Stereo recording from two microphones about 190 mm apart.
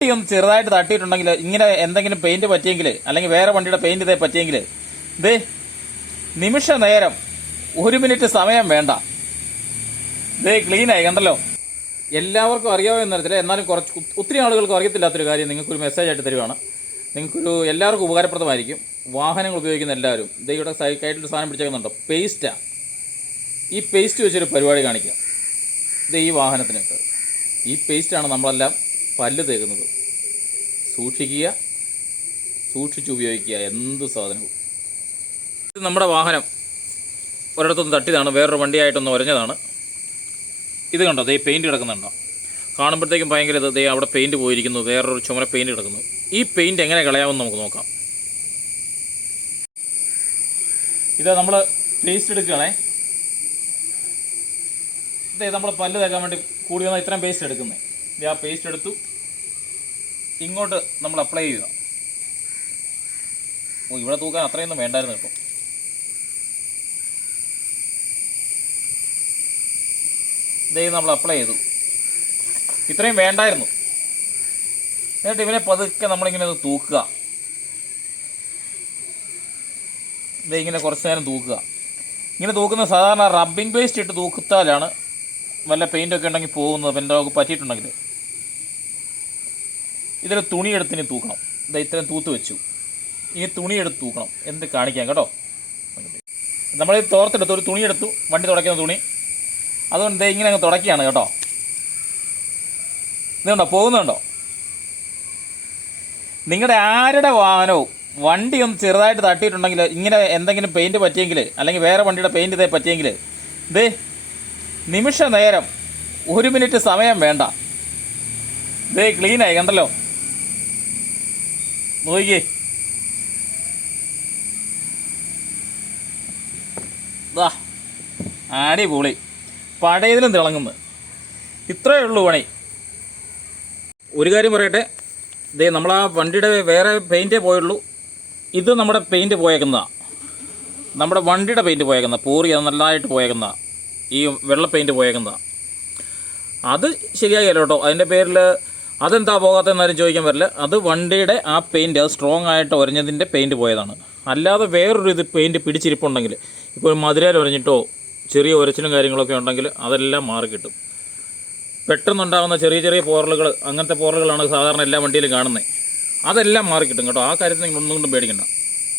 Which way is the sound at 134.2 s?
Centre (ahead or behind).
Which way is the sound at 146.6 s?
5° right (ahead or behind).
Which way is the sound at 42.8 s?
5° right (ahead or behind).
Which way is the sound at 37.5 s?
5° right (ahead or behind).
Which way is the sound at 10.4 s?
5° right (ahead or behind).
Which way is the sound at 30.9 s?
Centre (ahead or behind).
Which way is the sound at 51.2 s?
10° right (ahead or behind).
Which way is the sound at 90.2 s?
5° right (ahead or behind).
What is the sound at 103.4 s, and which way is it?
Speech, 15° right (ahead or behind).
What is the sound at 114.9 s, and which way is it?
Speech, 20° right (ahead or behind).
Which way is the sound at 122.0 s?
10° right (ahead or behind).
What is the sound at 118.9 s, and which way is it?
Speech, 10° right (ahead or behind).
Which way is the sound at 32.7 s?
5° left (ahead or behind).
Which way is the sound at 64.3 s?
25° right (ahead or behind).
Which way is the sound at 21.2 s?
5° left (ahead or behind).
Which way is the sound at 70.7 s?
5° right (ahead or behind).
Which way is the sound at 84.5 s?
5° right (ahead or behind).